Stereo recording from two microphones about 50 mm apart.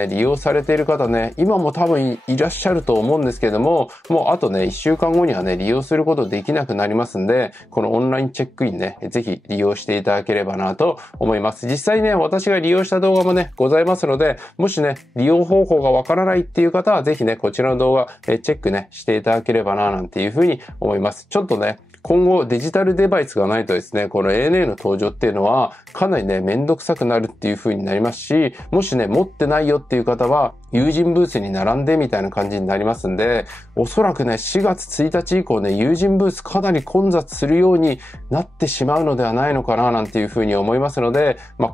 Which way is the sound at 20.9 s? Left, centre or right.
Left.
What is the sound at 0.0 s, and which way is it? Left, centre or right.
Speech, left.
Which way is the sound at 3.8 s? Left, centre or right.
Left.